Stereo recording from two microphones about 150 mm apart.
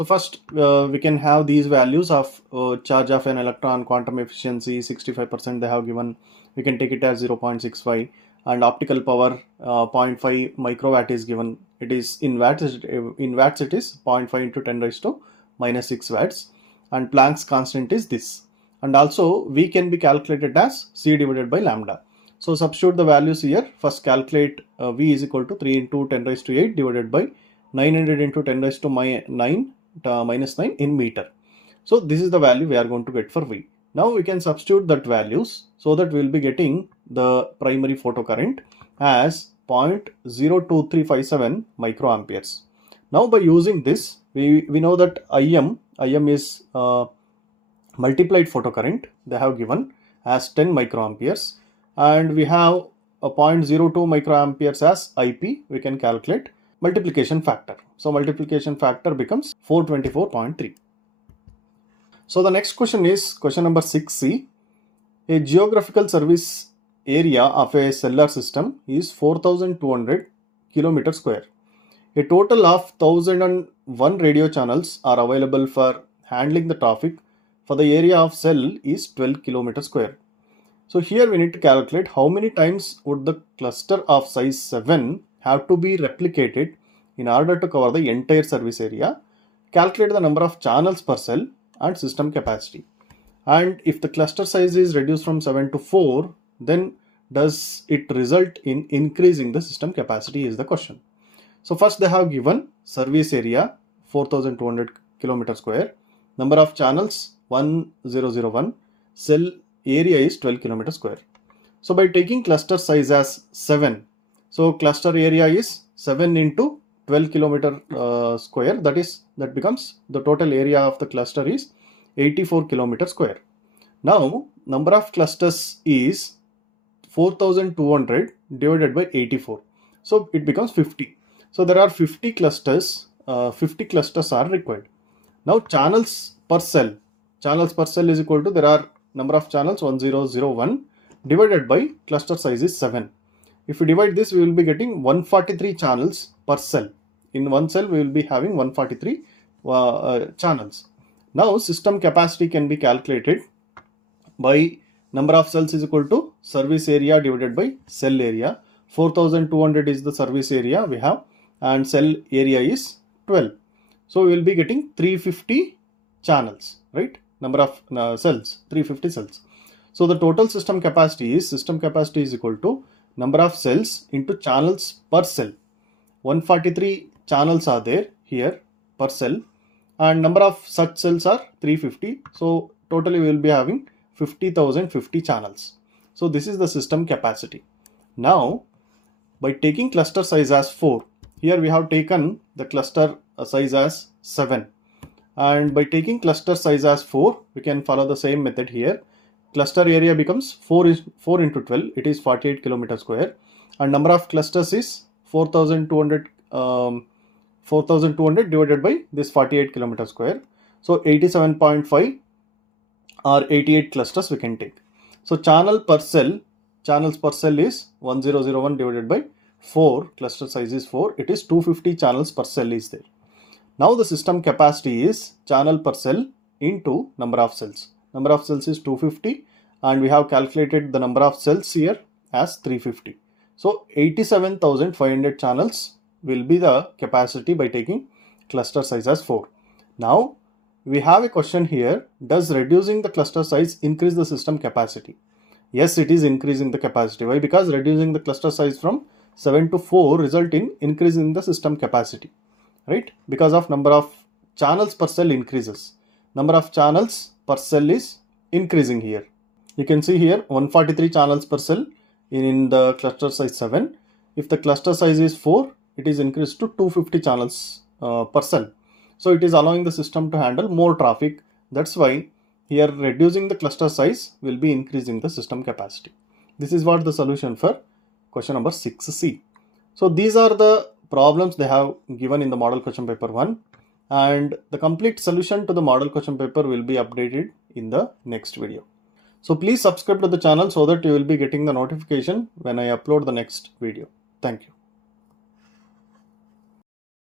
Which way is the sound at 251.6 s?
35° right (ahead or behind).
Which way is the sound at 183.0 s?
40° right (ahead or behind).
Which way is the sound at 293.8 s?
35° right (ahead or behind).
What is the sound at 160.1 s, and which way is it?
Speech, 35° right (ahead or behind).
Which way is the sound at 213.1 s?
40° right (ahead or behind).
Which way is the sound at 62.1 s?
35° right (ahead or behind).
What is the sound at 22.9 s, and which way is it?
Speech, 35° right (ahead or behind).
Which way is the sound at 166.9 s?
40° right (ahead or behind).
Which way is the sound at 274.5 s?
40° right (ahead or behind).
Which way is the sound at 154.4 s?
40° right (ahead or behind).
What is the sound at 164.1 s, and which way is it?
Speech, 35° right (ahead or behind).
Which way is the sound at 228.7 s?
35° right (ahead or behind).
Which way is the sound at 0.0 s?
40° right (ahead or behind).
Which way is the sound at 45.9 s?
35° right (ahead or behind).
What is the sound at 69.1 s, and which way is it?
Speech, 35° right (ahead or behind).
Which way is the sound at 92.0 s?
40° right (ahead or behind).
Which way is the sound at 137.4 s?
40° right (ahead or behind).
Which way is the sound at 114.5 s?
35° right (ahead or behind).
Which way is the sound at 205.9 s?
35° right (ahead or behind).